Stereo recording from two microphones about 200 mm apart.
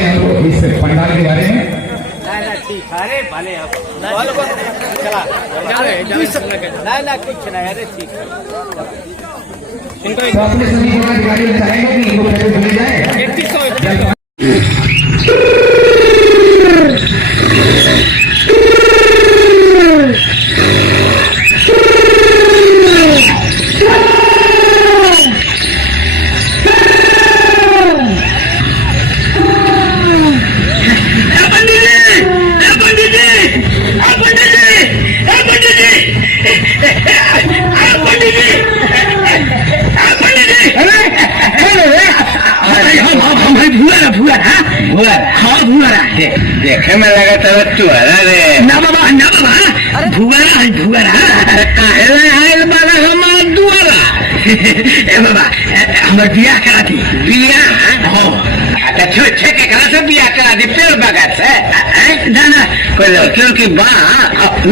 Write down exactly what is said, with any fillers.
इस पंडाल के बारे में ठीक है भले अब चला ना ना कुछ नहीं अरे ठीक है तो अपने सभी को गाड़ी चाहेंगे कि इनको पैसे मिल जाए देखे में लगा था तुअरा रे ना बाबा ना बाबा भुआरा है भुआरा काहेला आइल बाला हमार दुआरा ए बाबा हमर बियाह करा दी बियाह हां अच्छा छोटे के करा से बियाह करा दी फिर बगा से ना ना कोई लड़की की बा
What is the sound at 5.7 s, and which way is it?
Speech, 60° left (ahead or behind).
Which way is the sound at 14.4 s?
55° right (ahead or behind).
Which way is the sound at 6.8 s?
5° left (ahead or behind).